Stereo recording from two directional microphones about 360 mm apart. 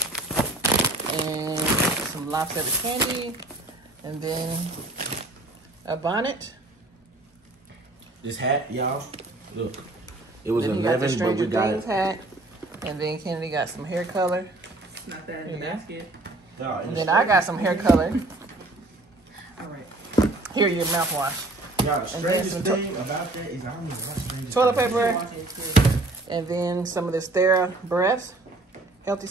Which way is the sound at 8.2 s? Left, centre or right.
Right.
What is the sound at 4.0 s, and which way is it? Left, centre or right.
Speech, centre.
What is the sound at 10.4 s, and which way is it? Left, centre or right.
Speech, centre.